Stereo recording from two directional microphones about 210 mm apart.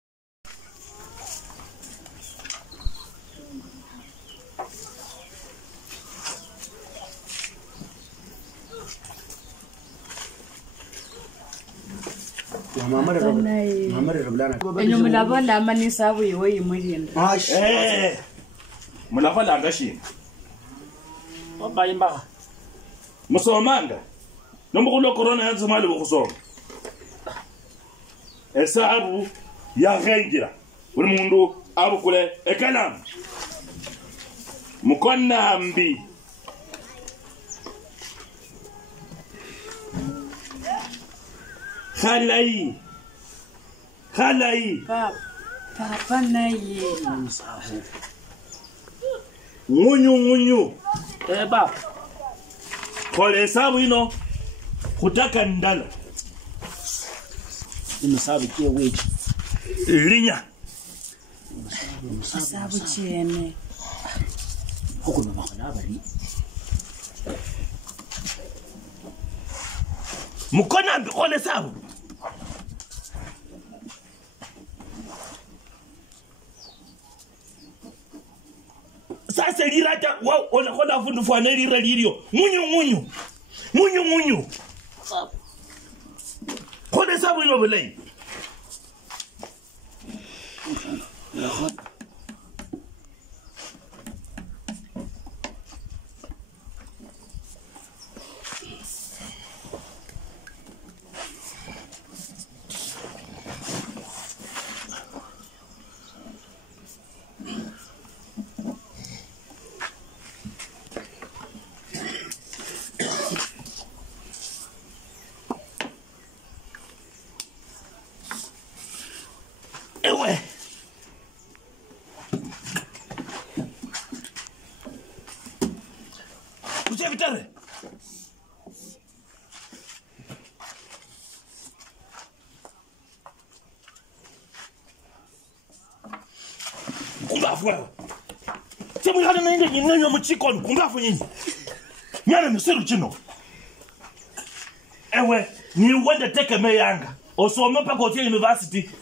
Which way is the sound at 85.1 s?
15° left (ahead or behind).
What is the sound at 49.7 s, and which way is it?
A man's voice, 15° left (ahead or behind).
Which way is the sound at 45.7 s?
Centre (ahead or behind).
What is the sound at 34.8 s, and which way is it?
Speech, 15° left (ahead or behind).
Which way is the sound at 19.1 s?
15° left (ahead or behind).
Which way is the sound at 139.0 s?
25° left (ahead or behind).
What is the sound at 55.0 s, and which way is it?
A man's voice, 25° left (ahead or behind).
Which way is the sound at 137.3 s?
40° left (ahead or behind).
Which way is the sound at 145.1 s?
5° left (ahead or behind).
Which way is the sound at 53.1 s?
10° left (ahead or behind).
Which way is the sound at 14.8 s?
5° right (ahead or behind).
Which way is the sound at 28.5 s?
15° left (ahead or behind).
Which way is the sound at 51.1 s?
10° right (ahead or behind).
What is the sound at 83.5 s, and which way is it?
Speech, 20° right (ahead or behind).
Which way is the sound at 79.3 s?
30° right (ahead or behind).